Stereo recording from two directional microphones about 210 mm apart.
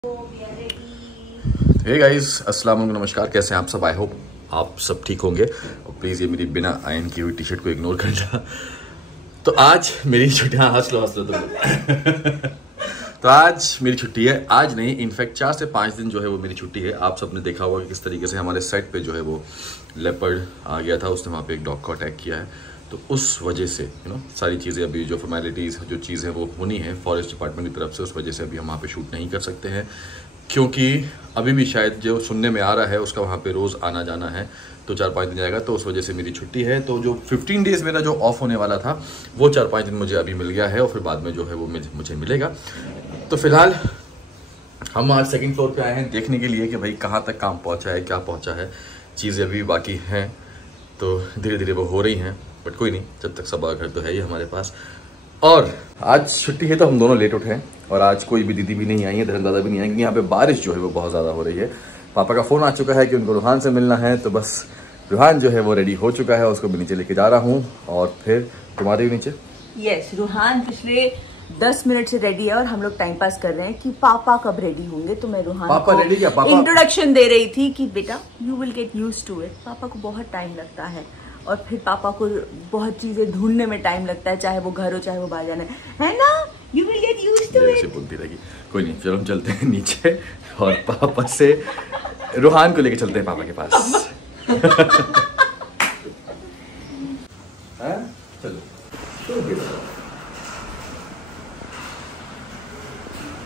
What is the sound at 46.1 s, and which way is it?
Speech, 15° right (ahead or behind).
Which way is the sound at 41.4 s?
25° right (ahead or behind).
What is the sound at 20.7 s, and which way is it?
Speech, 25° right (ahead or behind).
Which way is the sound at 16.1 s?
30° right (ahead or behind).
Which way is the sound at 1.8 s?
20° right (ahead or behind).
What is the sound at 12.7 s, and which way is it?
Speech, 15° right (ahead or behind).